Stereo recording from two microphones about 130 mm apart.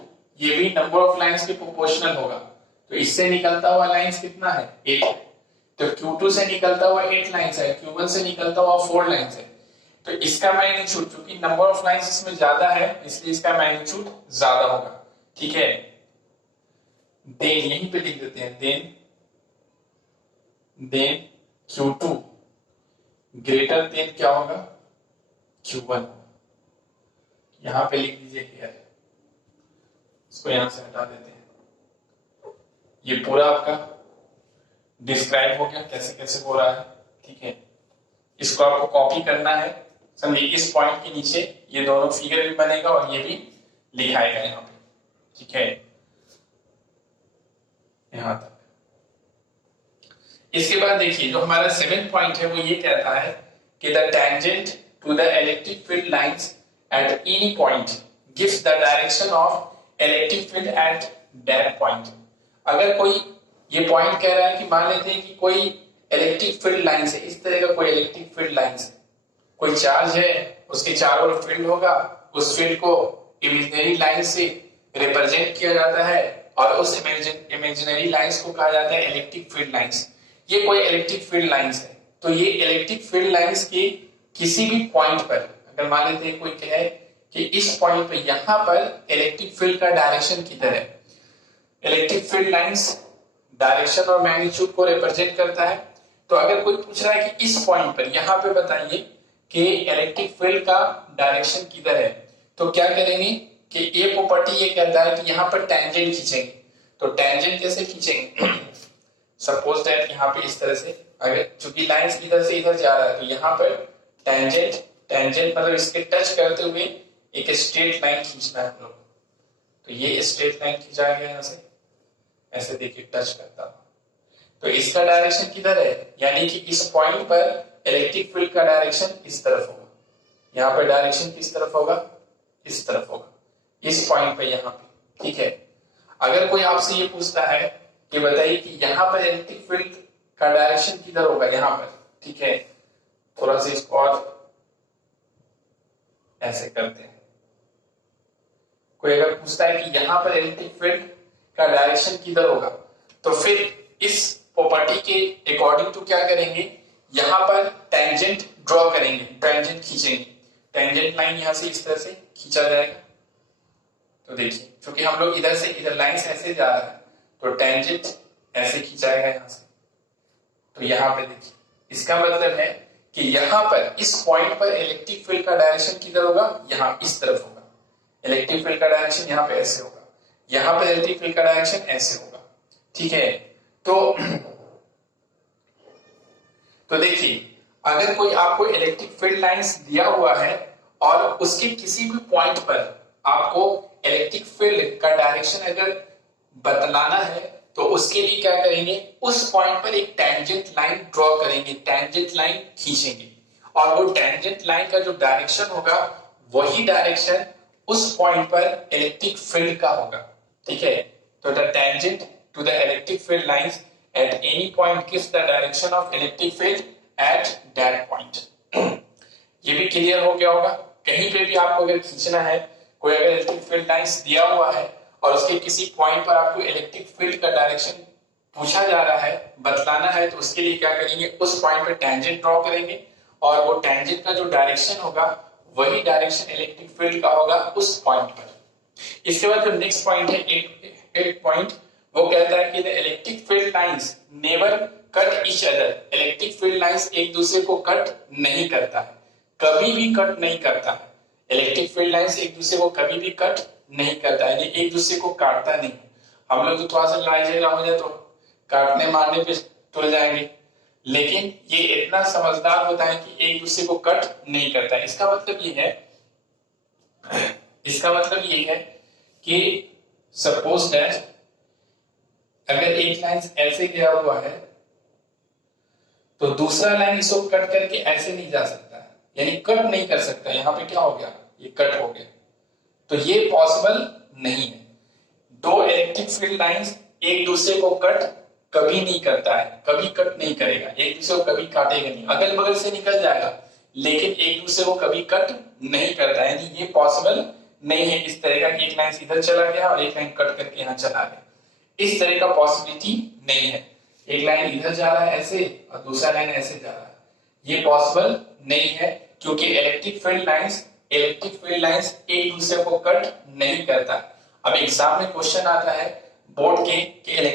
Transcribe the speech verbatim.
ये भी number of lines के प्रोपोर्शनल होगा, तो इससे निकलता हुआ लाइंस कितना है, एट। तो क्यू टू से निकलता हुआ एट लाइंस है, क्यू वन से निकलता हुआ फोर लाइंस है, तो इसका मैग्नीट्यूड, चूंकि नंबर ऑफ लाइंस इसमें ज्यादा है इसलिए इसका मैग्नीट्यूड ज्यादा होगा, ठीक है। देन यहीं पे लिख देते हैं, then then Q to greater than क्या होगा, क्यू वन। यहां पे लिख दीजिए हियर, इसको यहां से हटा देते हैं। ये पूरा आपका डिस्क्राइब हो गया कैसे कैसे हो रहा है, ठीक है। इसको आपको कॉपी करना है, समझिए इस पॉइंट के नीचे ये दोनों फिगर भी बनेगा और ये भी लिखाएगा यहाँ पे, ठीक है, यहां तक। इसके बाद देखिए जो हमारा सेवेंथ पॉइंट है वो ये कहता है कि the tangent to the electric field lines at any point gives the direction of electric field at that point. अगर कोई ये पॉइंट कह रहा है कि मान लेते हैं कि कोई इलेक्ट्रिक फील्ड लाइंस है, इस तरह का कोई इलेक्ट्रिक फील्ड लाइंस है, कोई चार्ज है, उसके चारों ओर फील्ड होगा, उस फील्ड को इमेजिनरी लाइन से रिप्रेजेंट किया जाता है और उस इमेजिनरी लाइंस को कहा जाता है इलेक्ट्रिक फील्ड लाइंस। ये कोई इलेक्ट्रिक फील्ड लाइंस है, तो ये इलेक्ट्रिक फील्ड लाइंस के किसी भी पॉइंट पर, अगर मान लेते हैं कोई कहे कि इस पॉइंट पे यहां पर इलेक्ट्रिक फील्ड का डायरेक्शन किधर है, इलेक्ट्रिक फील्ड लाइंस डायरेक्शन और मैग्नीट्यूड को रिप्रेजेंट करता है। तो अगर कोई पूछ रहा है कि इस पॉइंट पर यहां पे बताइए कि इलेक्ट्रिक फील्ड का डायरेक्शन किधर है, तो क्या करेंगे कि ए प्रॉपर्टी ये कहता है कि यहां पर टेंजेंट खींचेंगे। तो टेंजेंट कैसे खींचेंगे, सपोज दैट यहाँ पे इस तरह से, अगर चूंकि लाइंस इधर से इधर जा रहा है तो यहाँ पर टेंजेंट, टेंजेंट मतलब इसके टच करते हुए एक स्ट्रेट लाइन खींचना है हम लोग। तो ये स्ट्रेट लाइन खींचा गया यहाँ से, ऐसे देखिए टच करता हूं, तो इसका डायरेक्शन किधर है, यानी कि इस पॉइंट पर इलेक्ट्रिक फील्ड का डायरेक्शन इस तरफ होगा। यहाँ पर डायरेक्शन किस तरफ होगा, इस तरफ होगा, इस पॉइंट पे यहाँ पे, ठीक है। अगर कोई आपसे ये पूछता है कि बताइए कि यहाँ पर इलेक्ट्रिक फील्ड का डायरेक्शन किधर होगा, यहाँ पर, ठीक है, थोड़ा सा इसको और ऐसे करते हैं। कोई अगर पूछता है कि यहाँ पर इलेक्ट्रिक फील्ड का डायरेक्शन किधर होगा, तो फिर इस प्रॉपर्टी के अकॉर्डिंग टू क्या करेंगे, यहाँ पर टेंजेंट ड्रॉ करेंगे, टेंजेंट खींचेंगे, टेंजेंट लाइन यहाँ से इस तरह से खींचा जाएगा। तो देखिए क्योंकि हम लोग इधर से इधर लाइन ऐसे जा रहा है तो टेंजेंट ऐसे खींचाएगा यहाँ से, तो यहां पे देखिए, इसका मतलब है कि यहां पर इस पॉइंट पर इलेक्ट्रिक फील्ड का डायरेक्शन किधर होगा, यहां इस तरफ होगा। इलेक्ट्रिक फील्ड का डायरेक्शन यहां पे ऐसे होगा, यहां पर इलेक्ट्रिक फील्ड का डायरेक्शन ऐसे होगा, ठीक है। तो तो देखिए, अगर कोई आपको इलेक्ट्रिक फील्ड लाइंस दिया हुआ है और उसके किसी भी पॉइंट पर आपको इलेक्ट्रिक फील्ड का डायरेक्शन अगर बतलाना है, तो उसके लिए क्या करेंगे, उस पॉइंट पर एक टेंजेंट लाइन ड्रॉ करेंगे, टेंजेंट लाइन खींचेंगे, और वो टेंजेंट लाइन का जो डायरेक्शन होगा वही डायरेक्शन उस पॉइंट पर इलेक्ट्रिक फील्ड का होगा, ठीक है। तो the tangent to the electric field lines at any point gives the direction of electric field at that point. ये भी क्लियर हो गया होगा। कहीं पे भी आपको अगर खींचना है, कोई अगर इलेक्ट्रिक फील्ड लाइंस दिया हुआ है और उसके किसी पॉइंट पर आपको इलेक्ट्रिक फील्ड का डायरेक्शन पूछा जा रहा है, बतलाना है, तो उसके लिए क्या करेंगे, उस पॉइंट पर टेंजेंट ड्रॉ करेंगे और वो टेंजेंट का जो डायरेक्शन होगा वही डायरेक्शन इलेक्ट्रिक फील्ड का होगा उस पॉइंट पर। इसके बाद जो नेक्स्ट पॉइंट है, एक एक पॉइंट, वो कहता है कि the electric field lines never cut each other. Electric field lines एक दूसरे को कट नहीं करता है, कभी भी कट नहीं करता है। इलेक्ट्रिक फील्ड लाइंस एक दूसरे को कभी भी कट नहीं करता है, एक दूसरे को काटता नहीं। हम लोग तो थोड़ा सा लड़ाई झगड़ा हो जाए तो काटने मारने पे तुल जाएंगे, लेकिन ये इतना समझदार होता है कि एक दूसरे को कट नहीं करता है। इसका मतलब ये है इसका मतलब ये है कि सपोज दैट अगर एक लाइन ऐसे गया हुआ है तो दूसरा लाइन इसको कट करके ऐसे नहीं जा सकता, यानी कट नहीं कर सकता। यहाँ पे क्या हो गया, ये कट हो गया, तो ये पॉसिबल नहीं है। दो इलेक्ट्रिक फील्ड लाइंस एक दूसरे को कट कभी नहीं करता है, कभी कट नहीं करेगा, एक दूसरे को कभी काटेगा नहीं, अगल बगल से निकल जाएगा लेकिन एक दूसरे को कभी कट नहीं करता है, यानी ये पॉसिबल नहीं है इस तरह का कि एक लाइन इधर चला गया और एक लाइन कट करके यहाँ चला गया, इस तरह का पॉसिबिलिटी नहीं है। एक लाइन इधर जा रहा है ऐसे और दूसरा लाइन ऐसे जा रहा है, ये पॉसिबल नहीं है, क्योंकि electric field lines electric field lines एक दूसरे को कट नहीं करता। अब एग्जाम में क्वेश्चन आता है बोर्ड के कि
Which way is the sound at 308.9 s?
10° right (ahead or behind).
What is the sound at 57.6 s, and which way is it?
A man's voice, 30° right (ahead or behind).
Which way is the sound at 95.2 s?
30° right (ahead or behind).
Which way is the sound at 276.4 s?
55° right (ahead or behind).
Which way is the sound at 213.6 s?
40° right (ahead or behind).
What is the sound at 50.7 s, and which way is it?
A man's voice, 25° right (ahead or behind).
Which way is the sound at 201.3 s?
25° right (ahead or behind).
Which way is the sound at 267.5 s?
40° right (ahead or behind).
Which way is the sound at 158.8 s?
25° right (ahead or behind).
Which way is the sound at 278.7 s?
40° right (ahead or behind).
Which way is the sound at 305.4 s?
40° right (ahead or behind).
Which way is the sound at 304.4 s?
15° right (ahead or behind).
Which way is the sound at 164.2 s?
25° right (ahead or behind).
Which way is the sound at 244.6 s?
45° right (ahead or behind).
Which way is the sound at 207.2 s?
35° right (ahead or behind).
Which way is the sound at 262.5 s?
55° right (ahead or behind).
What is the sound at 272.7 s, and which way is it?
A man's voice, 35° right (ahead or behind).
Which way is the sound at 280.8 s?
40° right (ahead or behind).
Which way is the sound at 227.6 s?
40° right (ahead or behind).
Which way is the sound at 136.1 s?
25° right (ahead or behind).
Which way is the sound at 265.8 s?
50° right (ahead or behind).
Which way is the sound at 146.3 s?
20° right (ahead or behind).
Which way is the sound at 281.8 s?
30° right (ahead or behind).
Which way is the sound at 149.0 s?
20° right (ahead or behind).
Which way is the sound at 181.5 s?
25° right (ahead or behind).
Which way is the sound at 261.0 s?
55° right (ahead or behind).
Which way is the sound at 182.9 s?
25° right (ahead or behind).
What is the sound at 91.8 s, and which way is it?
A man's voice, 30° right (ahead or behind).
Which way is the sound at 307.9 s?
45° right (ahead or behind).